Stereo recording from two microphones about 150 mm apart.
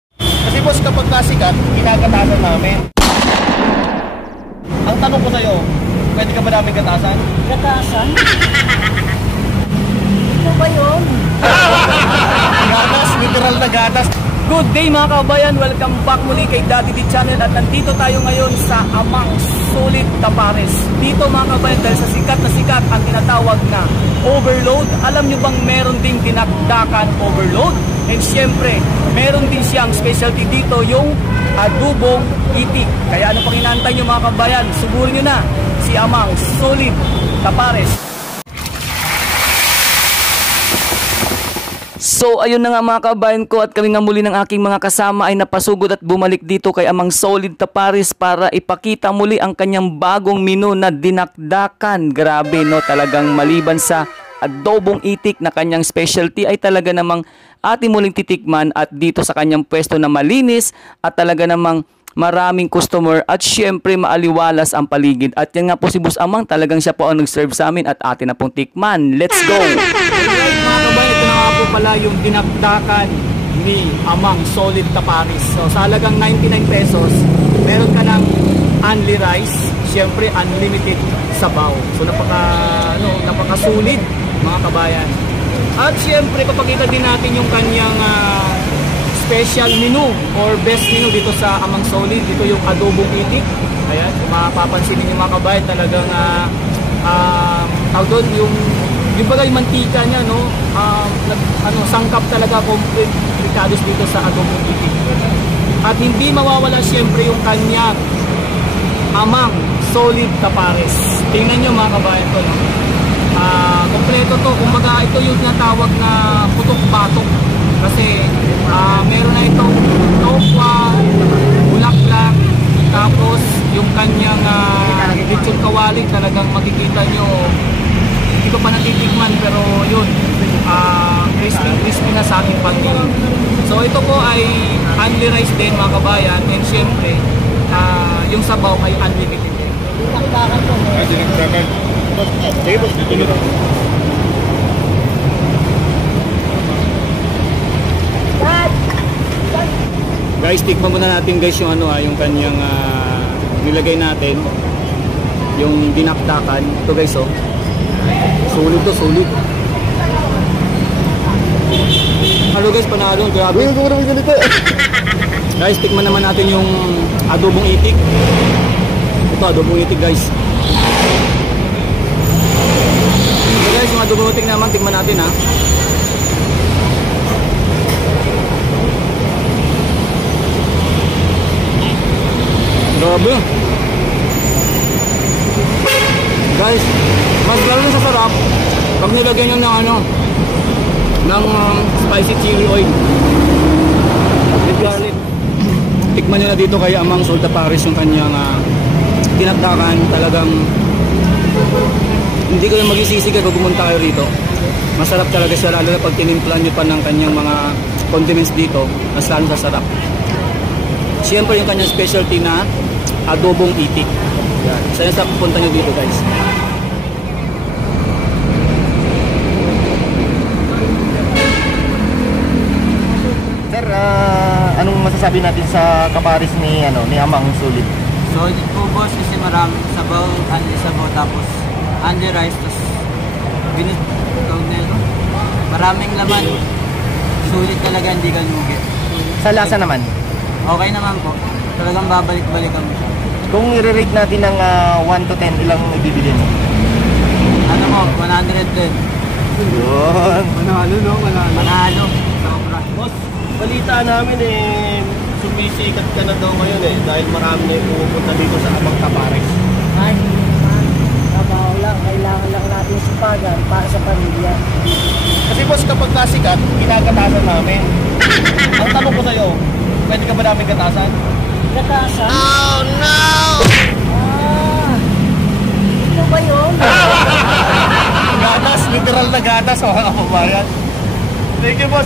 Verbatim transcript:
Kasi boss, kapag nasikat, ginagatasan namin. Ang tanong ko sa'yo, pwede ka ba namin gatasan? Gatasan? Ito ba yun? Gatas, literal na gatas. Good day mga kabayan, welcome back muli kay Daddy D Channel at nandito tayo ngayon sa Amang Sulit Tapares. Dito mga kabayan, dahil sa sikat na sikat ang tinatawag na overload. Alam nyo bang meron ding dinakdakan overload? And syempre, meron din siyang specialty dito, yung adubong itik. Kaya ano pang inaantay nyo mga kabayan, suburin nyo na si Amang Sulit Tapares. So ayun na nga mga kabayan ko, at kami nga muli ng aking mga kasama ay napasugod at bumalik dito kay Amang Sulit Tapares para ipakita muli ang kanyang bagong menu na dinakdakan. Grabe no, talagang maliban sa adobong itik na kanyang specialty ay talaga namang ating muling titikman at dito sa kanyang pwesto na malinis at talaga namang maraming customer at syempre maaliwalas ang paligid. At yan nga po si Boss Amang, talagang siya po ang nag-serve sa amin at atin na pong tikman. Let's go! Alright mga kabayan, ito na nga po pala yung dinakdakan ni Amang Sulit Tapares. So sa halagang ninety-nine pesos, meron ka ng only rice, syempre unlimited sabaw. So napaka, ano, napakasulit mga kabayan. At syempre papakita din natin yung kanyang uh, special menu or best menu dito sa Amang Sulit. Dito yung adobong itik. Ayan, mapapansin niyo mga kabayan, talagang uh, uh, tawag doon yung yung bagay mantika niya, no? Uh, ano, sangkap talaga, complete ricados dito sa adobong itik. At hindi mawawala syempre yung kanyang Amang Sulit Tapares. Tingnan niyo mga kabayan to, no? Uh, kompleto to. Kumbaga ito yung natawag na putok-batok. Kasi uh, meron na itong tokwa, bulaklak, tapos yung kanyang uh, lechon kawali, talagang makikita nyo, hindi ko pa natitikman pero yun, uh, crispy, crispy na sa aking pangin. So ito po ay only rice din mga kabayan, and syempre uh, yung sabaw ay unlimited din. Ay, dinagdagan. Okay, boss, dito nyo. Guys, tikman muna natin guys yung ano ah, yung kanyang uh, nilagay natin, yung dinakdakan. Ito guys, oh. Sulit to, sulit. Halo guys, panalo, grabe. Guys, tikman naman natin yung adobong itik. Ito, adobong itik guys. Ito guys, yung adobong itik naman, tikman natin ha. Grabe. Guys, mas lalo sa sarap pag nilagyan nyo ng ano, ng um, spicy chili oil with garlic. Tikman nyo na dito kay Amang Sulit Tapares yung kanyang uh, dinakdakan. Talagang hindi kayo magsisisi kung pumunta kayo rito. Masarap talaga siya, lalo na pag tinimplan nyo pa ng kanyang mga condiments dito, mas lalo sa sarap. Siyempre yung kanyang specialty na adobong itik. Yan. Isa yan sa pupunta nyo dito guys. Sir, uh, anong masasabi natin sa kapares ni ano ni Amang Sulit? Solid po boss, kasi maraming sabaw, only sabaw, tapos only rice, tapos binit, maraming laman. Sulit talaga, hindi ka lugi. Sa lasa naman? Okay naman po. Talagang babalik-balikan mo siya. Kung i-rate natin ng uh, one to ten, ilang ibibigay mo? Ano mo? one hundred ten. Yun. Manalo, no? Manalo. Manalo. Sobra. Boss, balita namin eh, sumisikat ka na daw ngayon eh, dahil marami na yung pupunta dito sa Amang Tapares. Ay, trabaho lang. Kailangan lang natin sipagan para sa pamilya. Kasi boss, kapag nasikat, ginagatasan namin. Ang tanong ko sa'yo, pwede ka ba namin gatasan? Gatasan? Oh no! Ah, ito ba yun? Gatas, literal na gatas. Oh, kabayan. Thank you boss.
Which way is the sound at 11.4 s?
Centre (ahead or behind).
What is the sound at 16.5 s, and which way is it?
Speech, 15° left (ahead or behind).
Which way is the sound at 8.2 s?
Centre (ahead or behind).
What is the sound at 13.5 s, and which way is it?
Speech, 20° left (ahead or behind).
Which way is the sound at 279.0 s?
25° left (ahead or behind).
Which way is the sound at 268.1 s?
Centre (ahead or behind).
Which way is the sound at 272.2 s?
Centre (ahead or behind).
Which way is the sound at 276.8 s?
Centre (ahead or behind).